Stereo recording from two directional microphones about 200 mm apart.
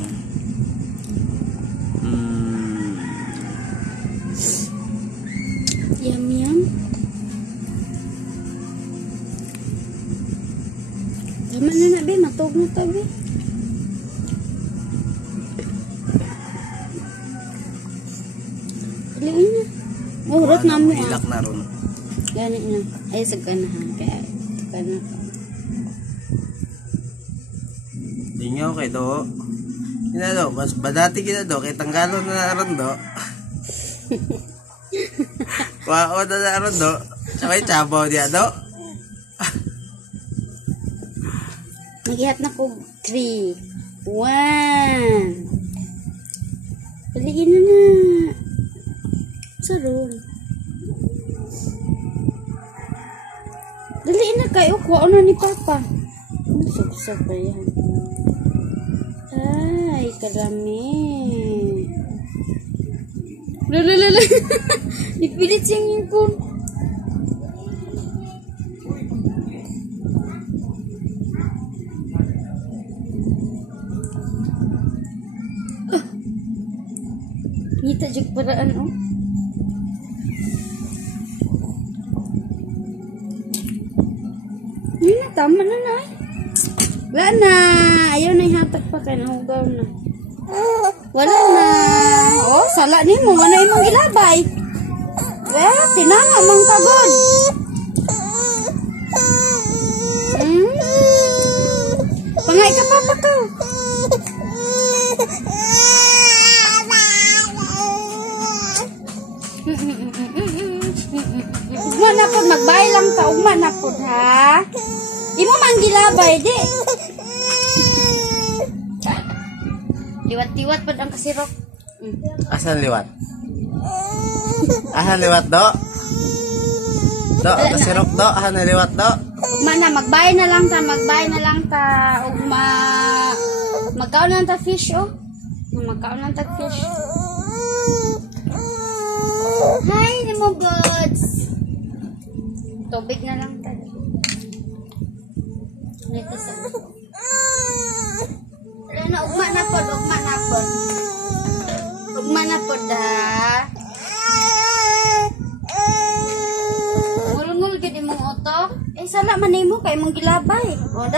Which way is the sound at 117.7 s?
25° right (ahead or behind).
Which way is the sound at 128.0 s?
10° left (ahead or behind).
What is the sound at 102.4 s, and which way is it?
Baby cry, 35° right (ahead or behind).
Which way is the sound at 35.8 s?
Centre (ahead or behind).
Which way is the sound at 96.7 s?
35° right (ahead or behind).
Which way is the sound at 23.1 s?
65° right (ahead or behind).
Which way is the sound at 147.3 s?
20° right (ahead or behind).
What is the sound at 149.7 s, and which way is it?
Music, 25° right (ahead or behind).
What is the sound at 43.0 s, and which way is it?
A woman's voice, 60° right (ahead or behind).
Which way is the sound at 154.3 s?
20° right (ahead or behind).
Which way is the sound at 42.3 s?
40° right (ahead or behind).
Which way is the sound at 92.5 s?
35° right (ahead or behind).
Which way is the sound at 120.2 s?
35° right (ahead or behind).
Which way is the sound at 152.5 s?
35° right (ahead or behind).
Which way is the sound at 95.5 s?
35° right (ahead or behind).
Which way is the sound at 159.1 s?
25° right (ahead or behind).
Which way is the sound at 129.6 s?
30° right (ahead or behind).